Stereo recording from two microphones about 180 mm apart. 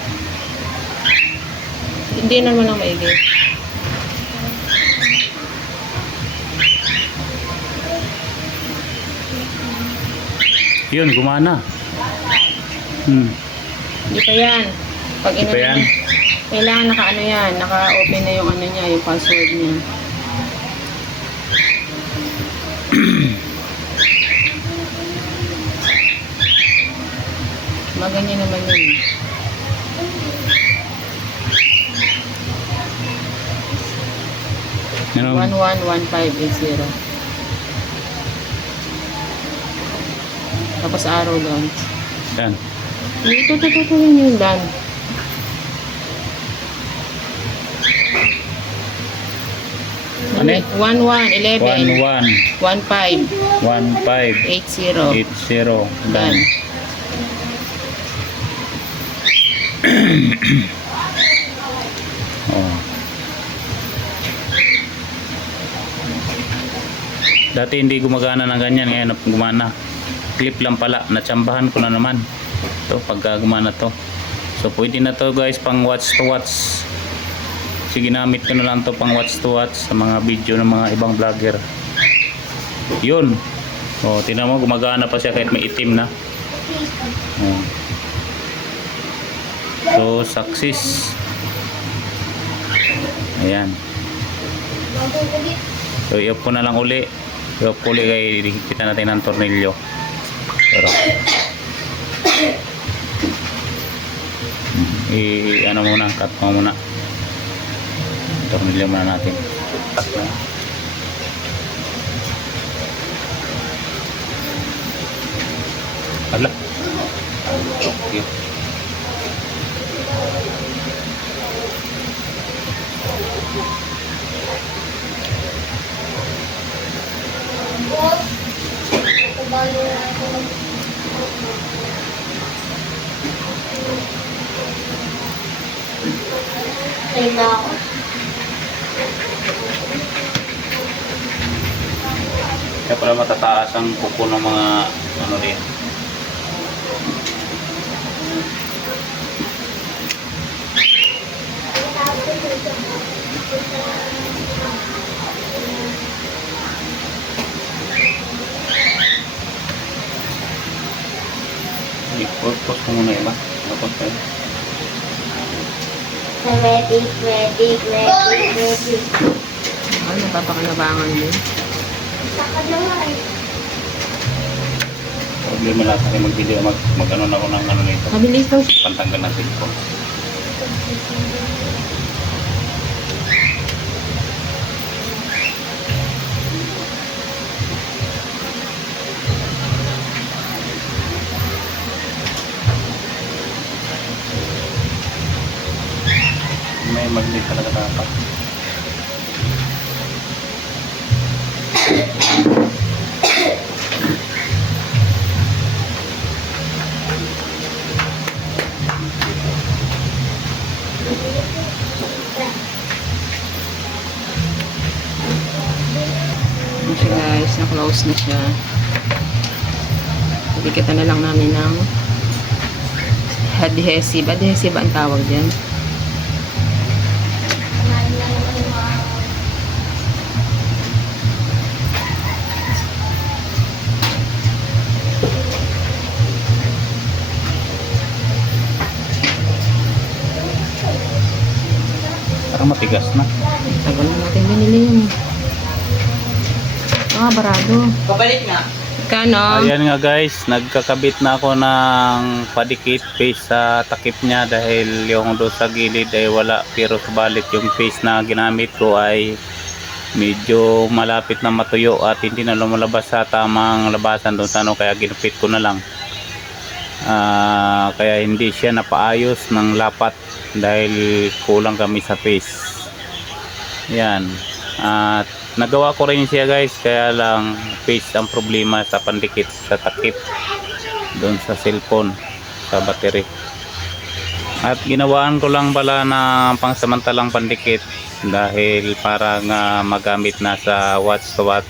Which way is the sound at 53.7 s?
75° left (ahead or behind).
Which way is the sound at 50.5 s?
Centre (ahead or behind).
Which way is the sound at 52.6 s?
Centre (ahead or behind).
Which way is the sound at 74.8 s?
90° left.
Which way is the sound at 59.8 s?
70° left (ahead or behind).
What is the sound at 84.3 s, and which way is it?
Speech, 50° left (ahead or behind).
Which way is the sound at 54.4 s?
Centre (ahead or behind).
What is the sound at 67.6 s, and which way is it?
A man's voice, 85° left.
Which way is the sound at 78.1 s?
90° left.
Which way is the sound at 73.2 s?
85° left.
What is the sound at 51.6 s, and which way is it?
Speech, 80° left.